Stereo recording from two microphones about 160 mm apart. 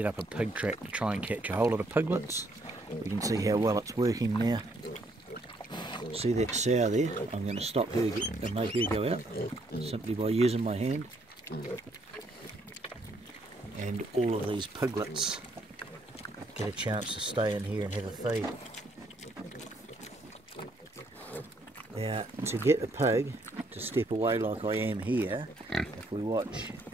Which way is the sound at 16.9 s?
30° right (ahead or behind).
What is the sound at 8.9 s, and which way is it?
Speech, 40° right (ahead or behind).